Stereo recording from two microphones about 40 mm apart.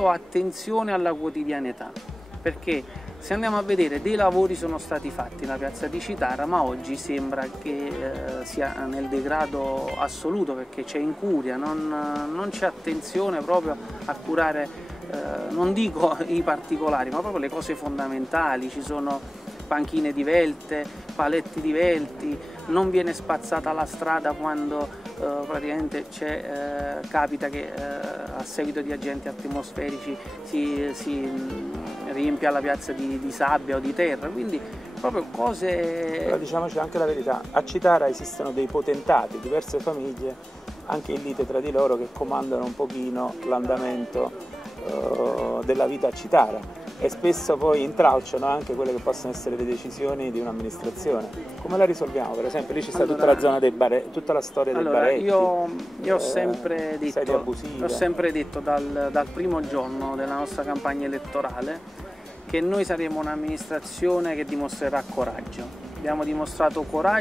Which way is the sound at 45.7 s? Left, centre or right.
Centre.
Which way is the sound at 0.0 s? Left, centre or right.
Centre.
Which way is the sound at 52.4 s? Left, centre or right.
Centre.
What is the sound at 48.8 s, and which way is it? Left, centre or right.
Speech, centre.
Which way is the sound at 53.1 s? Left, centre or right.
Centre.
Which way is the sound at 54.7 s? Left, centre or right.
Left.